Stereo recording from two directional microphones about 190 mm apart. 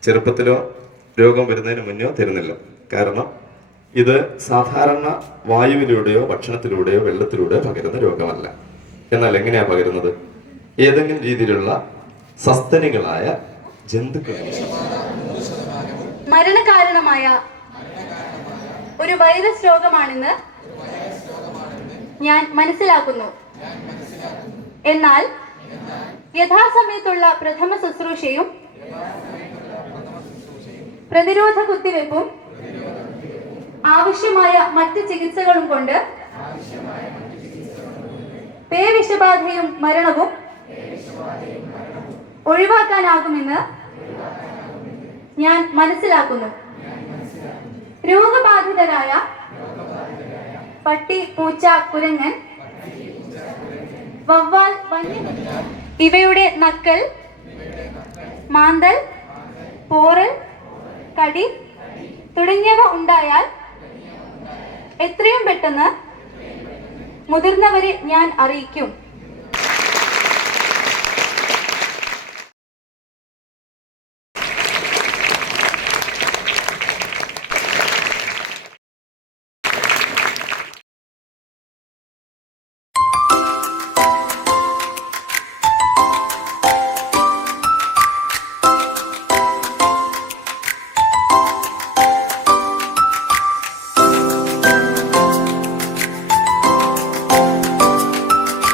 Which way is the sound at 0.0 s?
65° right (ahead or behind).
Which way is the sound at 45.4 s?
35° right (ahead or behind).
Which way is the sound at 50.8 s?
20° right (ahead or behind).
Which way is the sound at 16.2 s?
50° left (ahead or behind).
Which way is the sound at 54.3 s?
25° right (ahead or behind).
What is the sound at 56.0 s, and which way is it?
A woman's voice, 55° left (ahead or behind).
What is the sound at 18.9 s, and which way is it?
A woman's voice, 45° left (ahead or behind).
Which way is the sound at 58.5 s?
55° left (ahead or behind).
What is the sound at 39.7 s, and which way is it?
A woman's voice, 20° right (ahead or behind).